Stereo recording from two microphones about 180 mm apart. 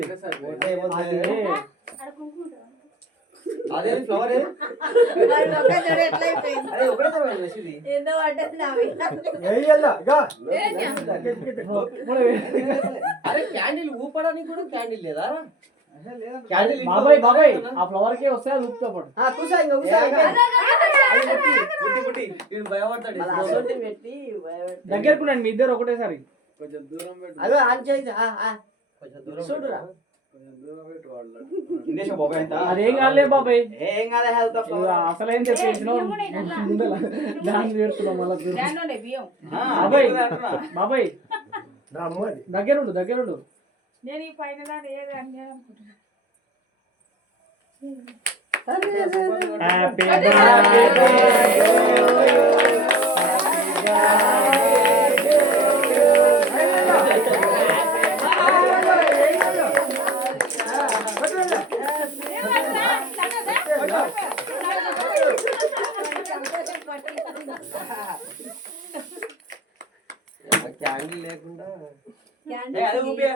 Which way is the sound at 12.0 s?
50° right (ahead or behind).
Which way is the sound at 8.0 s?
55° right (ahead or behind).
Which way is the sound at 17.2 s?
20° right (ahead or behind).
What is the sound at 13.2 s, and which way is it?
Speech, 20° right (ahead or behind).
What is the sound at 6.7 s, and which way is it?
Speech, 20° right (ahead or behind).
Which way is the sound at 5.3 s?
55° right (ahead or behind).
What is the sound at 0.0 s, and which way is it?
A woman's voice, 50° right (ahead or behind).